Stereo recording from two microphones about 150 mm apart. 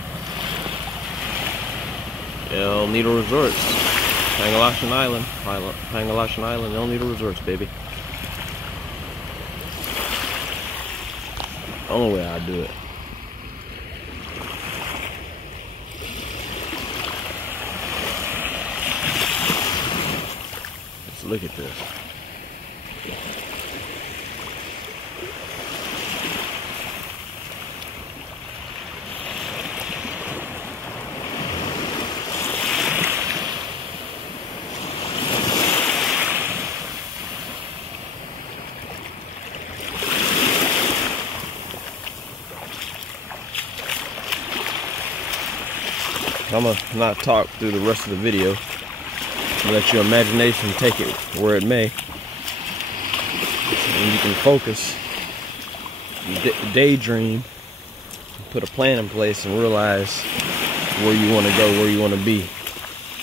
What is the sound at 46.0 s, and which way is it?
Boat, 5° left (ahead or behind).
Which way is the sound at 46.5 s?
20° right (ahead or behind).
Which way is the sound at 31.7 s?
30° left (ahead or behind).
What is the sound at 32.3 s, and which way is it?
Waves, 15° left (ahead or behind).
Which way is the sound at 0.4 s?
30° right (ahead or behind).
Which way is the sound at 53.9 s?
45° right (ahead or behind).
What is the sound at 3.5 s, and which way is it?
Speech, 30° left (ahead or behind).